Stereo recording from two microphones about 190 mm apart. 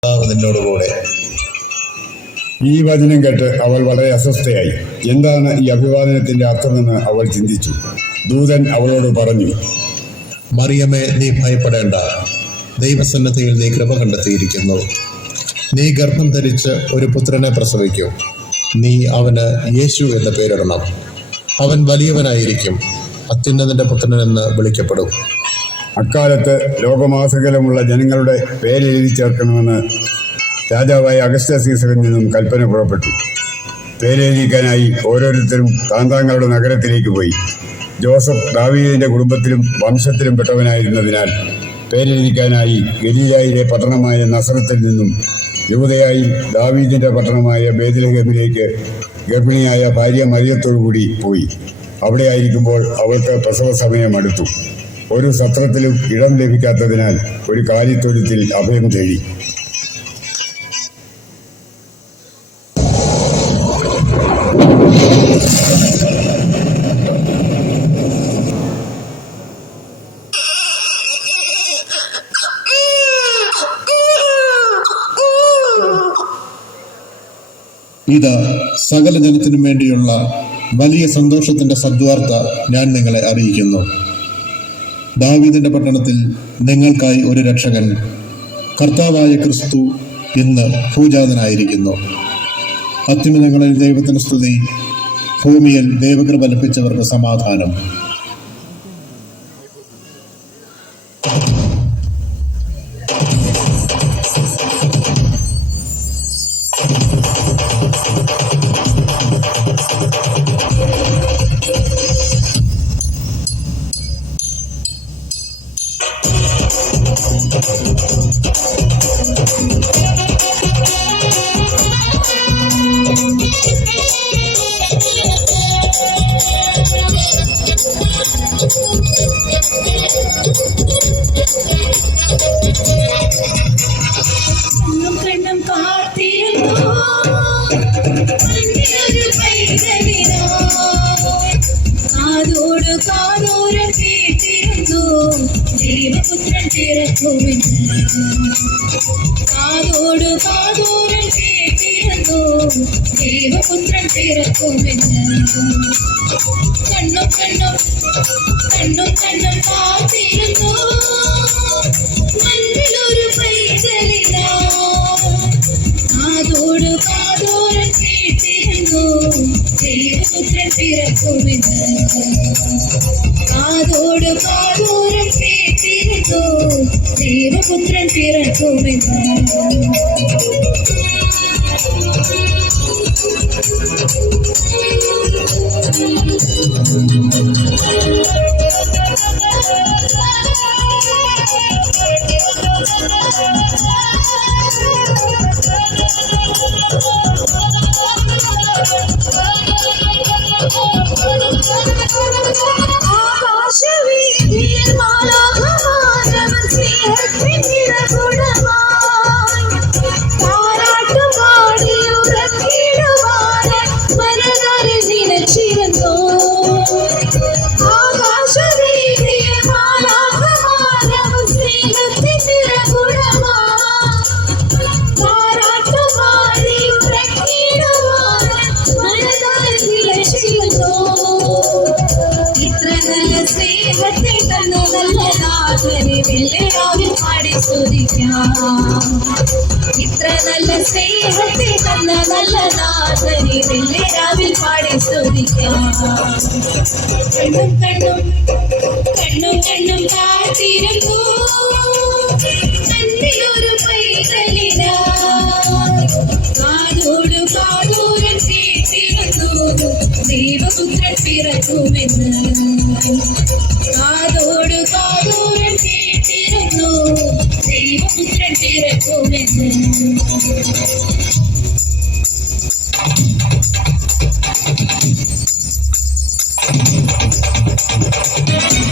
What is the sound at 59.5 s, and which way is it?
Music, 40° left (ahead or behind).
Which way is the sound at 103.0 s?
40° left (ahead or behind).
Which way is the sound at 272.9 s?
70° left (ahead or behind).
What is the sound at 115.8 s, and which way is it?
Music, 40° left (ahead or behind).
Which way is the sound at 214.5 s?
20° left (ahead or behind).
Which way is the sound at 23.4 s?
25° left (ahead or behind).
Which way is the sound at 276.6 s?
65° left (ahead or behind).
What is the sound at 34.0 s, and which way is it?
A man's voice, 15° left (ahead or behind).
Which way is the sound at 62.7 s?
35° left (ahead or behind).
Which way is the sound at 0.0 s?
45° left (ahead or behind).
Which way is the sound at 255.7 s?
45° left (ahead or behind).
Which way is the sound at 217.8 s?
20° left (ahead or behind).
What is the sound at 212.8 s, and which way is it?
Music, 15° left (ahead or behind).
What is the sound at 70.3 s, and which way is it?
Crying, 45° left (ahead or behind).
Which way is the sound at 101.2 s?
45° left (ahead or behind).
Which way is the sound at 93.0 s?
45° left (ahead or behind).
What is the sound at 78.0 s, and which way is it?
A man's voice, 50° left (ahead or behind).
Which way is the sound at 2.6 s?
45° left (ahead or behind).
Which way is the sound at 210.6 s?
15° left (ahead or behind).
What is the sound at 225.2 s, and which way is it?
Music, 25° left (ahead or behind).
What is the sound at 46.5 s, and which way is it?
A man's voice, 30° left (ahead or behind).